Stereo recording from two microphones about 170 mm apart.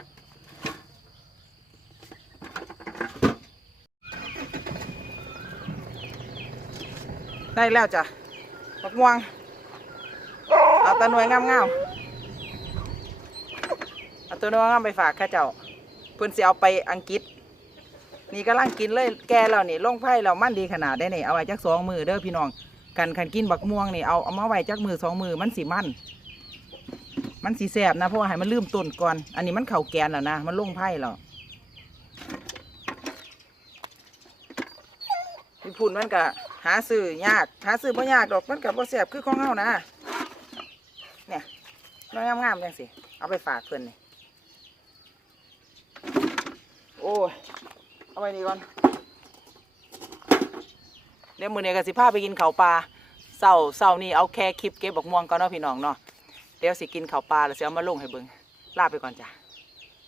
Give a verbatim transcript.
ได้แล้วจ้ะมะม่วงเอาตะหน่วยงามๆเอาตัวหน่วยงามไปฝากข้าเจ้าเพิ่นสิเอาไปอังกฤษนี่กำลังกินเลยแกแล้วนี่ลงไผ่เรามันดีขนาดได้นี่เอาไว้จักสองมือเด้อพี่น้องกันขันกินบักม่วงนี่เอาเอามาไว้จักมือสองมือมันสีมันมันสีแสบนะเพราะว่าให้มันลืมต้นก่อนอันนี้มันเข่าแกนแล้วนะมันลงไผ่แล้วพี่พุ่นมันก็หาซื้อยากหาซื้อไม่ยากดอกมันกับบ่แสบคือของเฮานะเนี่ยน้อยงามๆจังสิเอาไปฝากเพื่อนนี่โอ้ยเอาไปนี่ก่อนเดี๋ยวมือเนี่ยก็สิพาไปกินข้าวปลาเสาเสานี่เอาแค่คลิปเก็บบักม่วงก่อนเนาะพี่น้องเนาะเดี๋ยวสิกินข้าวปลาแล้วเสียมาลงให้เบิ่งลาไปก่อนจ้ะ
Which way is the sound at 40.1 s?
Centre (ahead or behind).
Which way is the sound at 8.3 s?
55° right (ahead or behind).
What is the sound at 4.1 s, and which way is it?
Music, 55° right (ahead or behind).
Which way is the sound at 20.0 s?
5° left (ahead or behind).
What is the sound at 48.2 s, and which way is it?
Speech, 5° right (ahead or behind).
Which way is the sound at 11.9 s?
50° right (ahead or behind).